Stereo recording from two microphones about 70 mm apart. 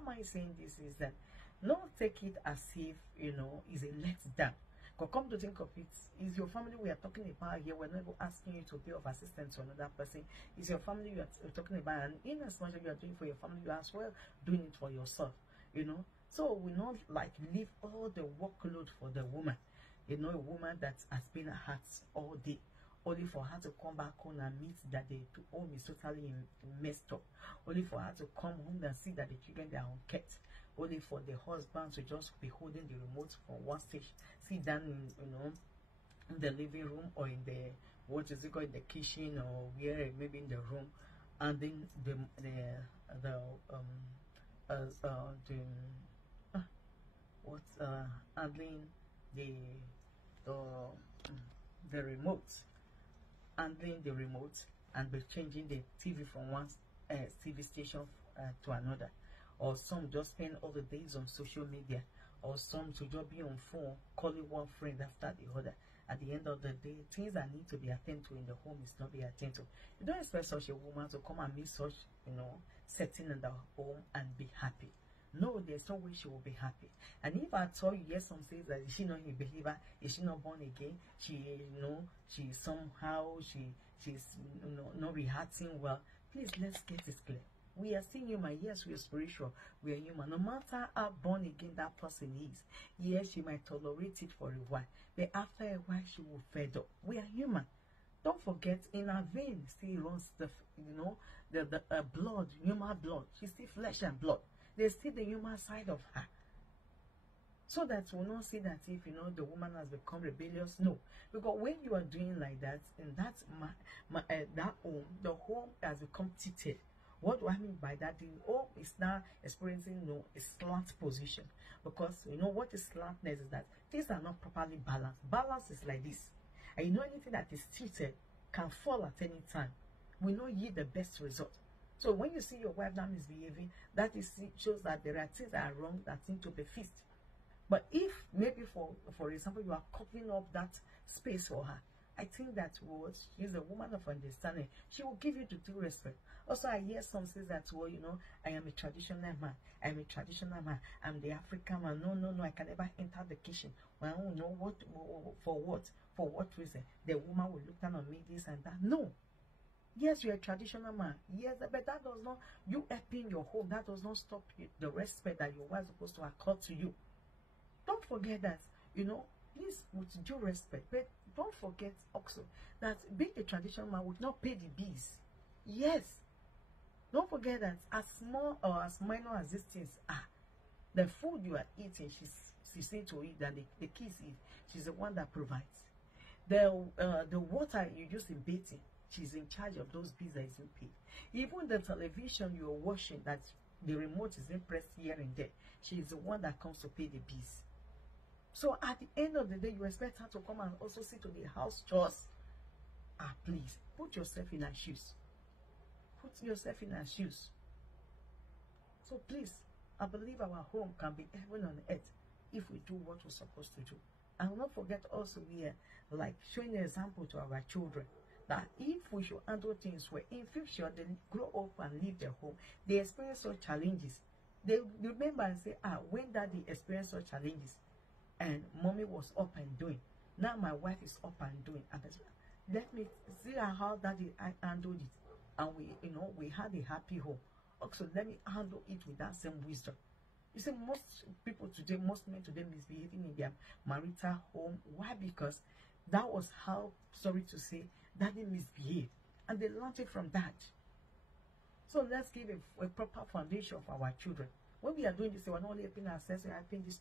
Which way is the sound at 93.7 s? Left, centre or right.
Centre.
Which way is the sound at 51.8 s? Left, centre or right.
Left.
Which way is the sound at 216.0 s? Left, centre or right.
Centre.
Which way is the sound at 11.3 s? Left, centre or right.
Left.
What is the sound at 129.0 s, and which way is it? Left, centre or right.
Speech, left.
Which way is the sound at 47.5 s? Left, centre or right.
Left.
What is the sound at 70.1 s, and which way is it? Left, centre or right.
Speech, left.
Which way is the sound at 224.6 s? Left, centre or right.
Centre.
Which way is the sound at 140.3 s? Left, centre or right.
Left.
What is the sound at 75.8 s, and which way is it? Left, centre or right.
Speech, left.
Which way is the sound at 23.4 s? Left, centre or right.
Left.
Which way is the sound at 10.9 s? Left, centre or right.
Centre.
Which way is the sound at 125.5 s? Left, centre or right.
Centre.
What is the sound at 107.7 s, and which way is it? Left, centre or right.
Speech, left.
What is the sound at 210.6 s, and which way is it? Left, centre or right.
Speech, left.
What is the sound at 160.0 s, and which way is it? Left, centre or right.
Speech, left.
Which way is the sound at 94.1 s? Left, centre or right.
Left.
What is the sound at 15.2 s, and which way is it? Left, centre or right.
Speech, centre.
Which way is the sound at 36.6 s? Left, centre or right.
Left.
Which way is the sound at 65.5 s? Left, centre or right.
Centre.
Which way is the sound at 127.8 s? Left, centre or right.
Centre.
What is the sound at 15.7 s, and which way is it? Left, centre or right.
A woman's voice, left.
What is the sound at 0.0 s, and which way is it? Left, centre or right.
A woman's voice, left.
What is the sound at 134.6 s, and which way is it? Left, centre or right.
Speech, centre.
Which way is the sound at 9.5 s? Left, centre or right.
Left.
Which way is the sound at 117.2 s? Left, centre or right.
Centre.